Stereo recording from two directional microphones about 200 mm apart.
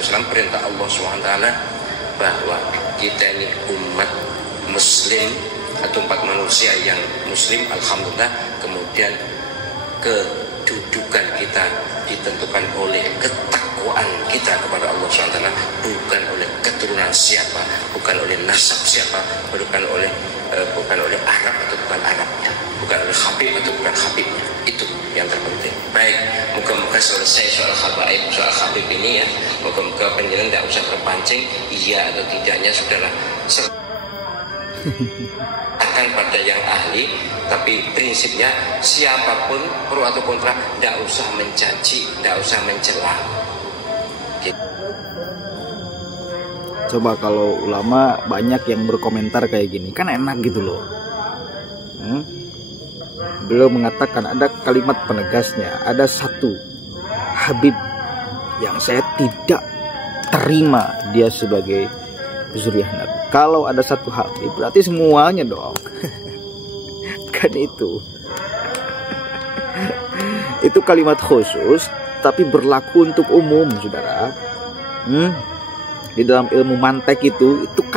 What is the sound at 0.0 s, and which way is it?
A man's voice, 20° right (ahead or behind).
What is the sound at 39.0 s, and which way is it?
A man's voice, 25° right (ahead or behind).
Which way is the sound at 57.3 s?
10° left (ahead or behind).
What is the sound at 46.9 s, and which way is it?
Speech, 5° left (ahead or behind).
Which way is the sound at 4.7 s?
20° right (ahead or behind).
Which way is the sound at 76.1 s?
10° left (ahead or behind).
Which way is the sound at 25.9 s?
20° right (ahead or behind).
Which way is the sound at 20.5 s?
25° right (ahead or behind).